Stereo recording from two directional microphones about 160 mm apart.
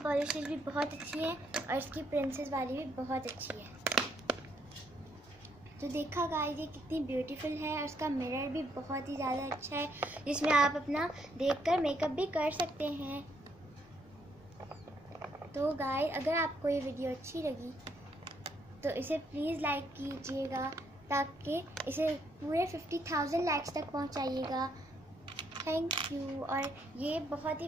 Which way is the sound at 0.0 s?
5° right (ahead or behind).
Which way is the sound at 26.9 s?
10° right (ahead or behind).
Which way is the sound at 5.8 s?
15° right (ahead or behind).